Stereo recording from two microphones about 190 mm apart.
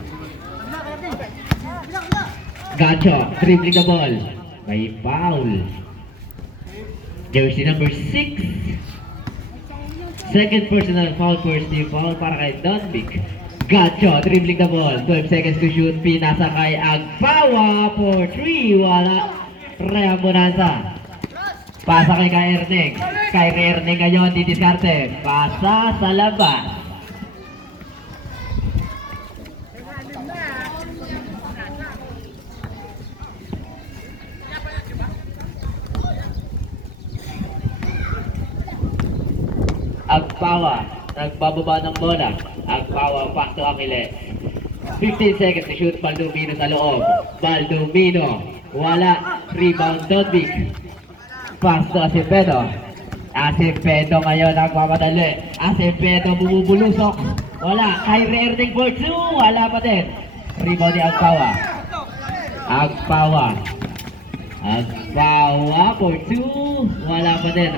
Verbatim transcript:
Gacho, dribbling the ball. May foul. Jersey number six. Second personal foul, first team foul para kay Donbic. Gacho, dribbling the ball. twelve seconds to shoot. Pinasa kay Agpawa for three. Wala. Rea Bonanza. Pasa kay kay Erneng. Kay Erneng ngayon, didiskarte. Pasa sa labas. Agpawa, nagbababa ng bola. Agpawa, pass to Aquiles. fifteen seconds to shoot. Baldomino sa loob. Baldomino, wala. Rebound Donbic. Pass to Acevedo. Acevedo ngayon nagmamadali. Acevedo bumubulusok. Wala. Kyrie Erneng for two. Wala pa din. Rebound ni Agpawa. Agpawa. Agpawa for two. Wala pa din.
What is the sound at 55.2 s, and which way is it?
A man's voice, 25° right (ahead or behind).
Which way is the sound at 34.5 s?
60° left (ahead or behind).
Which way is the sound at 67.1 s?
45° left (ahead or behind).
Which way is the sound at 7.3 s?
55° left (ahead or behind).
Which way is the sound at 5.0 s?
50° left (ahead or behind).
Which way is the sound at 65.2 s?
50° left (ahead or behind).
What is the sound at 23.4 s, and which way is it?
Speech, 40° right (ahead or behind).